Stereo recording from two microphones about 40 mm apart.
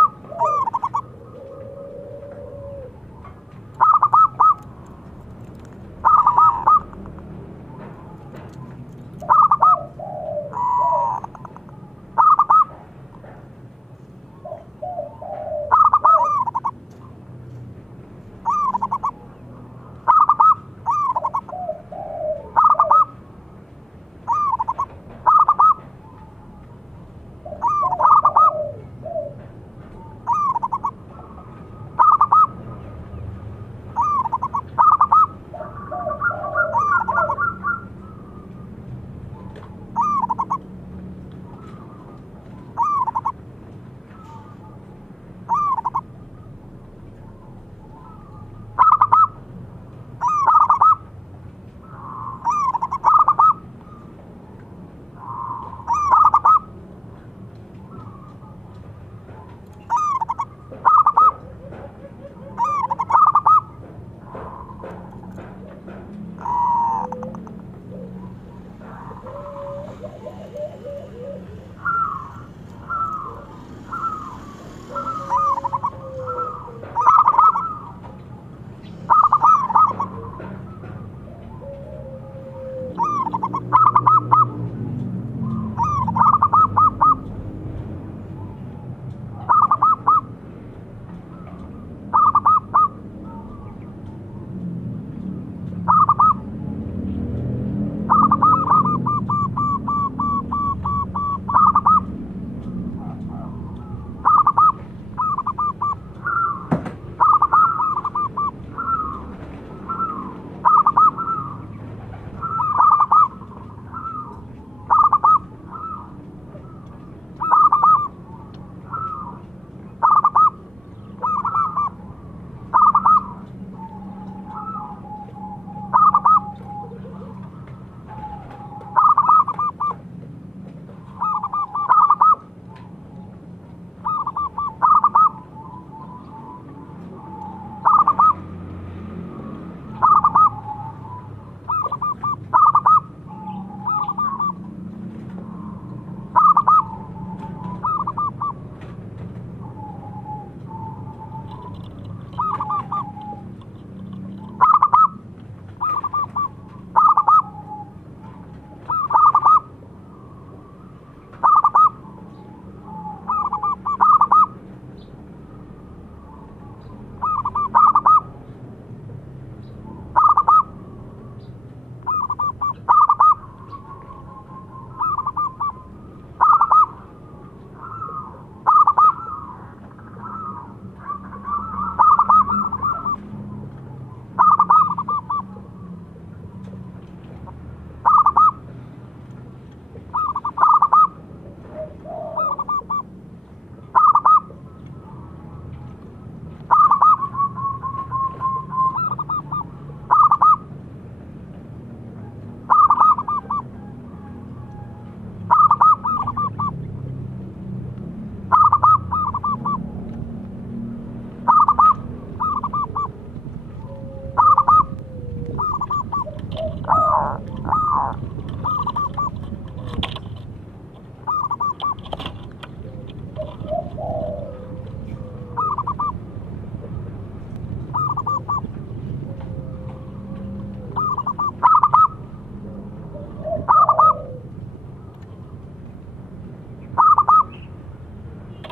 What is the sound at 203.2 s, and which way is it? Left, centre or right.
Goose, centre.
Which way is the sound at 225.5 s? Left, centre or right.
Left.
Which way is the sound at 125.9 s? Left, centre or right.
Centre.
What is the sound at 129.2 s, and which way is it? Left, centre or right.
Bird, left.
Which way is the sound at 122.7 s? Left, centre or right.
Centre.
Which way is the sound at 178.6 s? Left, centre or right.
Centre.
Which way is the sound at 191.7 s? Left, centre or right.
Centre.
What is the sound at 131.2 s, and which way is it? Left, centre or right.
Honk, left.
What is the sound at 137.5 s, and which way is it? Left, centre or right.
Owl, centre.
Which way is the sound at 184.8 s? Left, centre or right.
Left.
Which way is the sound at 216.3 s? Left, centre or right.
Centre.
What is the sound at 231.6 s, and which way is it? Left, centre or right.
Owl, centre.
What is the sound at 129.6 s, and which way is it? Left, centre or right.
Goose, left.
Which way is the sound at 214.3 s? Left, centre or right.
Centre.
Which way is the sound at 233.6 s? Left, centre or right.
Centre.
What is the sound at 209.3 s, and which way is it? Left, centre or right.
Goose, left.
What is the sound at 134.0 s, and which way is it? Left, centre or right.
Owl, left.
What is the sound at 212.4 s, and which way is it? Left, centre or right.
Bird, left.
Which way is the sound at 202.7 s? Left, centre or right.
Centre.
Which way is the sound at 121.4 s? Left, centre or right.
Left.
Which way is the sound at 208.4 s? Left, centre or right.
Centre.